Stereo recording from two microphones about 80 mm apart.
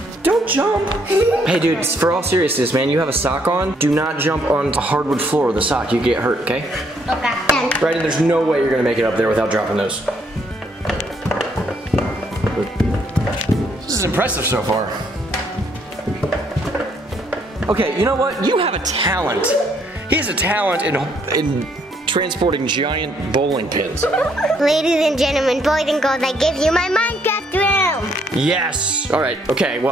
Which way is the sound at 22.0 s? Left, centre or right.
Right.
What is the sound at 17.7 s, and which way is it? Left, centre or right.
Speech, right.